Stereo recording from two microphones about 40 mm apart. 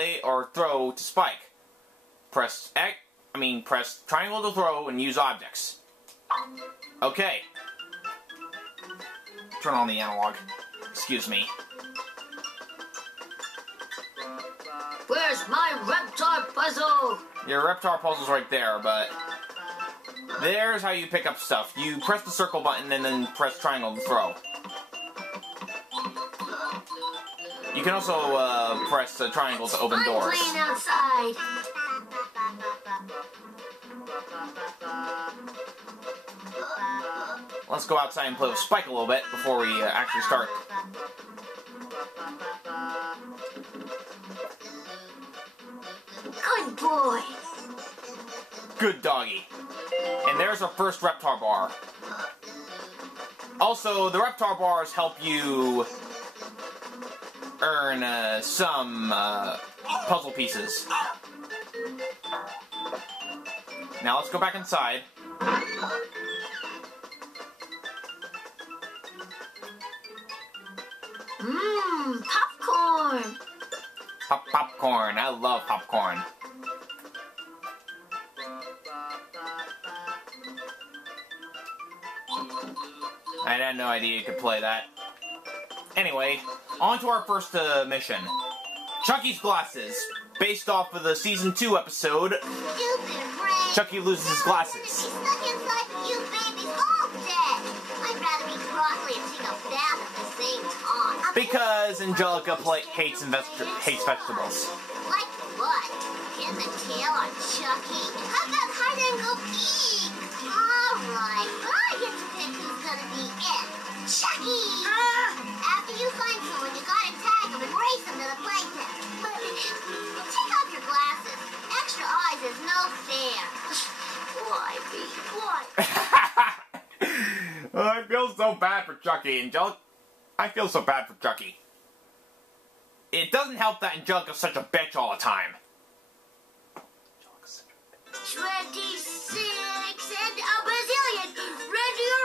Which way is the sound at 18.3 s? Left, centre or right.
Right.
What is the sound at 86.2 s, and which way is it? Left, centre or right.
Speech, centre.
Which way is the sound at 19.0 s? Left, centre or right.
Centre.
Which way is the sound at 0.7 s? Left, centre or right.
Right.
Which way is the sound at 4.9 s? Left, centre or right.
Right.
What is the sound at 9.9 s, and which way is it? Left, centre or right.
Speech, centre.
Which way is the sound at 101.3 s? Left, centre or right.
Right.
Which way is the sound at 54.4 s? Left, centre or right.
Right.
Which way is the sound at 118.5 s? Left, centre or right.
Centre.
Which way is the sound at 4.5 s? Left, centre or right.
Right.